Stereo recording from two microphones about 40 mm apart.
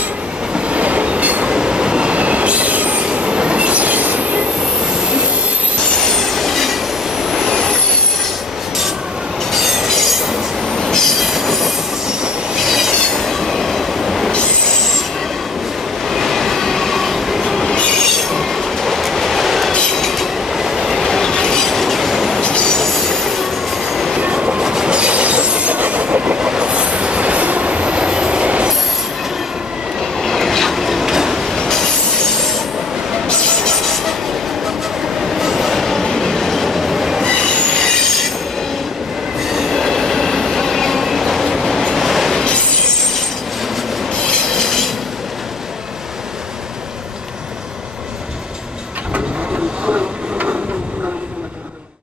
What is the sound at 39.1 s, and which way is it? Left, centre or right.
Train, centre.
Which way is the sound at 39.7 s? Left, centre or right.
Centre.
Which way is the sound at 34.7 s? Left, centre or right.
Centre.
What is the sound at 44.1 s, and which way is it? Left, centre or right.
Train, centre.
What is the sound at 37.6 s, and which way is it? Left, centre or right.
Train wheels squealing, centre.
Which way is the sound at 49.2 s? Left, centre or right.
Right.